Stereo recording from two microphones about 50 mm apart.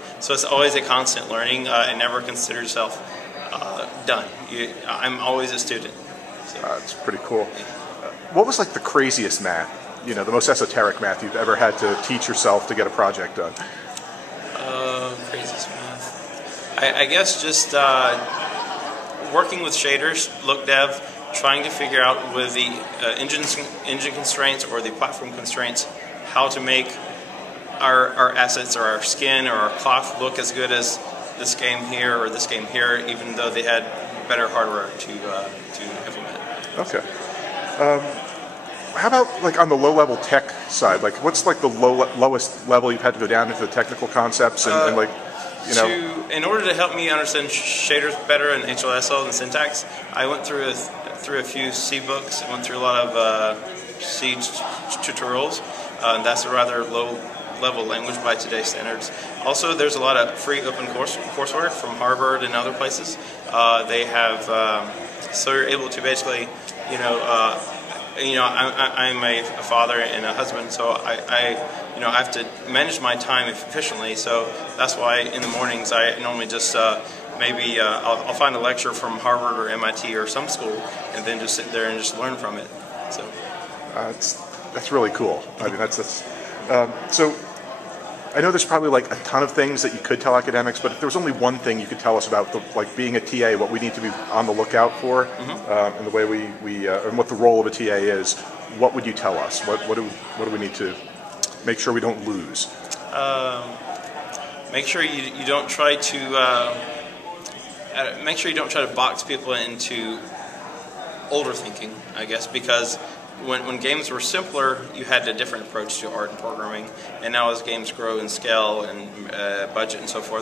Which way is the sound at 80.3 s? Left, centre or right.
Centre.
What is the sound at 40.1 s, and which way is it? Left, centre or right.
A man's voice, centre.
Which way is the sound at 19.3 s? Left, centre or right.
Centre.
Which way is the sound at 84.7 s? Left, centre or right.
Left.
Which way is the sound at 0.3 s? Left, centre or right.
Centre.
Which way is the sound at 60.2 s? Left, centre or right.
Centre.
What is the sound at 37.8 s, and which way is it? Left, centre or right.
A man's voice, left.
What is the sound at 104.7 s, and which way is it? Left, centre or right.
A man's voice, centre.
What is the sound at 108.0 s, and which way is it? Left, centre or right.
Speech, centre.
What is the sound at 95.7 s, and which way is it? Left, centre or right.
A man's voice, left.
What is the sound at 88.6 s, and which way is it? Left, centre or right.
A man's voice, centre.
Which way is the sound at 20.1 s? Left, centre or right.
Centre.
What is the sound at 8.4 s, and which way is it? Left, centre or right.
A man's voice, centre.